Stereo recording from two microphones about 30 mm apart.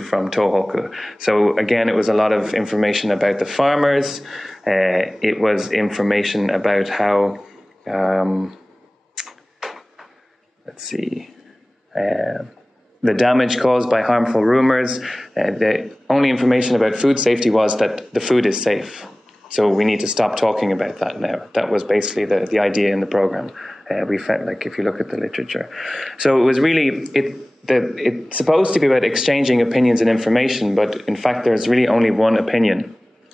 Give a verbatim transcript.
from Tohoku. So again, it was a lot of information about the farmers. Uh, it was information about how, um, let's see, uh, the damage caused by harmful rumors. Uh, the only information about food safety was that the food is safe. So we need to stop talking about that now. That was basically the, the idea in the program. Uh, we felt like if you look at the literature. So it was really, it, the, it's supposed to be about exchanging opinions and information, but in fact there's really only one opinion.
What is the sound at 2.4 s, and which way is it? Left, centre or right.
Speech, centre.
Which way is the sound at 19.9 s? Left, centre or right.
Right.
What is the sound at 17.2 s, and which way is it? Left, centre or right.
Speech, centre.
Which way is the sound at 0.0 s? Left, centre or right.
Centre.